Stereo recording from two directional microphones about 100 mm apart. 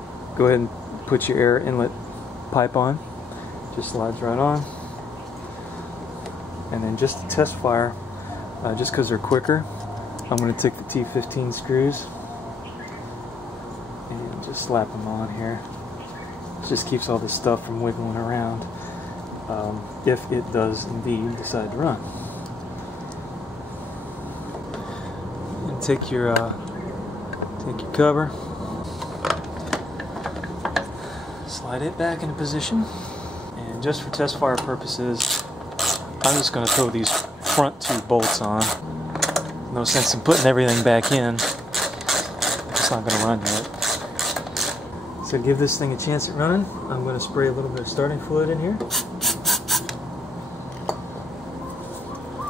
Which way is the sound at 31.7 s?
Centre (ahead or behind).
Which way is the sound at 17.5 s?
25° left (ahead or behind).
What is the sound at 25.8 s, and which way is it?
Speech, 5° left (ahead or behind).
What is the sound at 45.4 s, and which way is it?
Speech, 25° left (ahead or behind).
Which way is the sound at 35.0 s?
Centre (ahead or behind).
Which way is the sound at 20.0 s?
25° left (ahead or behind).